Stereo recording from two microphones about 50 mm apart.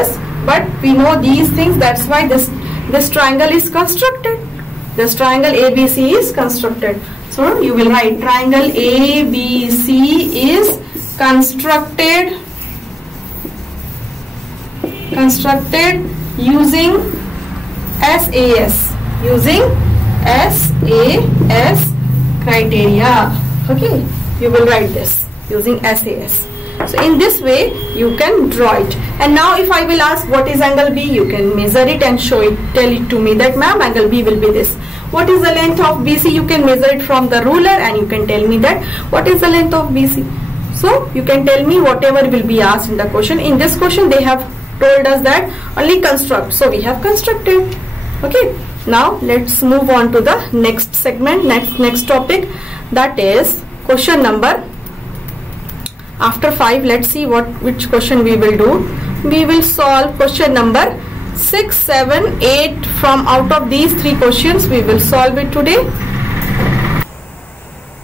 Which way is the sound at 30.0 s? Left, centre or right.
Centre.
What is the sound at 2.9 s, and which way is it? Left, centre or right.
A woman's voice, right.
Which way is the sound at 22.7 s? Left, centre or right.
Centre.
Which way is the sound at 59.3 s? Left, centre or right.
Centre.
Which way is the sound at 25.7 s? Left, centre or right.
Right.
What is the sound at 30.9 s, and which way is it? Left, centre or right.
A woman's voice, right.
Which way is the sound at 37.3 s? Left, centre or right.
Right.